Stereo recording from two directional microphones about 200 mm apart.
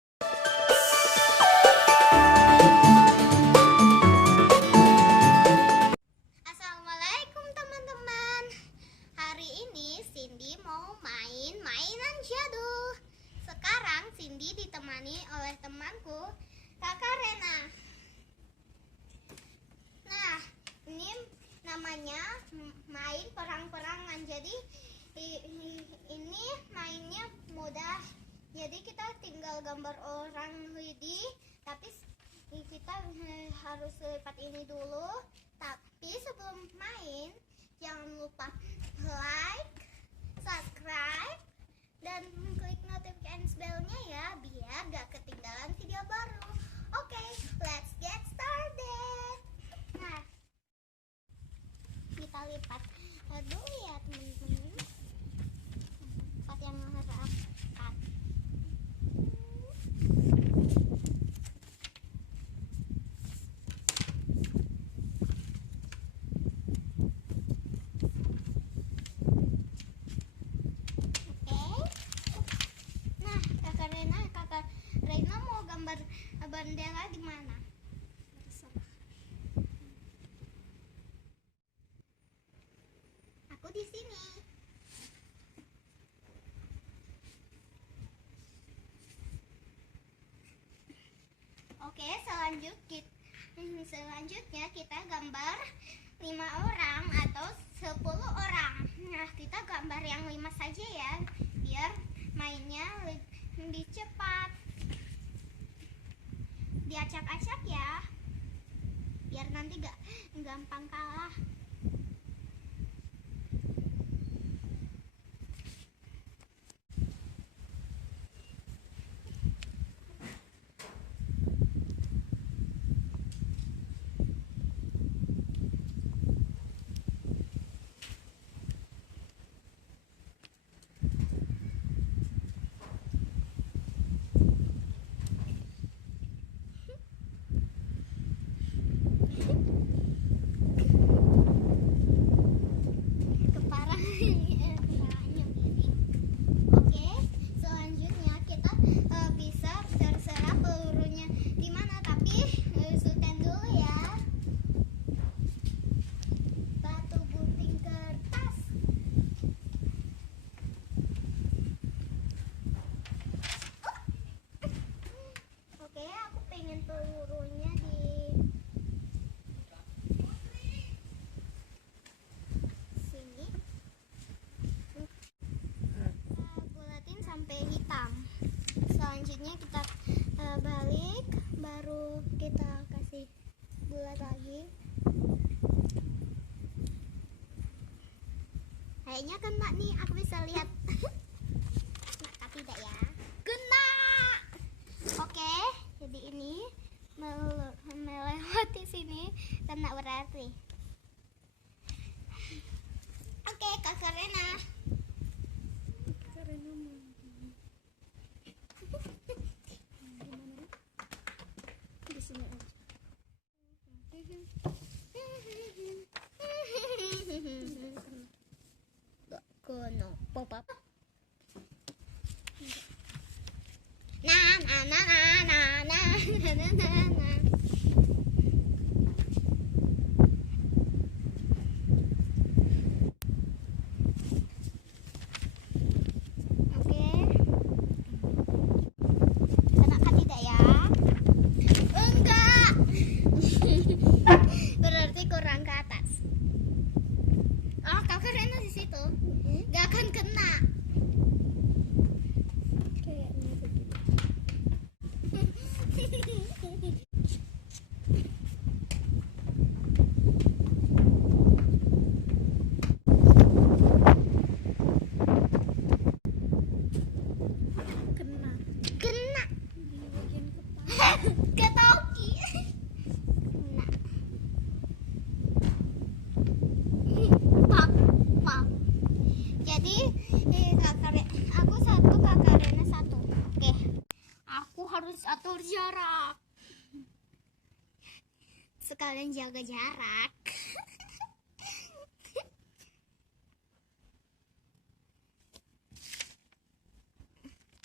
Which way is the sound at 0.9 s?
Centre (ahead or behind).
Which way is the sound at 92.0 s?
10° left (ahead or behind).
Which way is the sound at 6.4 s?
Centre (ahead or behind).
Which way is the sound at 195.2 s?
10° left (ahead or behind).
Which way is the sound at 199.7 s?
5° left (ahead or behind).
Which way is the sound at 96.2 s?
10° left (ahead or behind).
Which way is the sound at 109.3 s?
5° right (ahead or behind).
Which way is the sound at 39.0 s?
10° left (ahead or behind).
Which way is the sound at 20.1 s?
20° left (ahead or behind).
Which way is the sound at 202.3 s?
Centre (ahead or behind).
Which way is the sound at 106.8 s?
5° right (ahead or behind).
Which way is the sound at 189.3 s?
15° left (ahead or behind).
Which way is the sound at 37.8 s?
15° left (ahead or behind).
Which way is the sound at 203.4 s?
35° left (ahead or behind).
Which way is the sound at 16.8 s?
15° left (ahead or behind).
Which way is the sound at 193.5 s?
20° left (ahead or behind).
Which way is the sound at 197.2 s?
Centre (ahead or behind).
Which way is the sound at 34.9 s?
15° left (ahead or behind).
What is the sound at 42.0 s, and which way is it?
Child singing, 5° left (ahead or behind).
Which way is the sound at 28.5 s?
15° left (ahead or behind).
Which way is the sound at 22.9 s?
15° left (ahead or behind).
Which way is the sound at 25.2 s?
15° left (ahead or behind).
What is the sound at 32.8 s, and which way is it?
Child singing, 15° left (ahead or behind).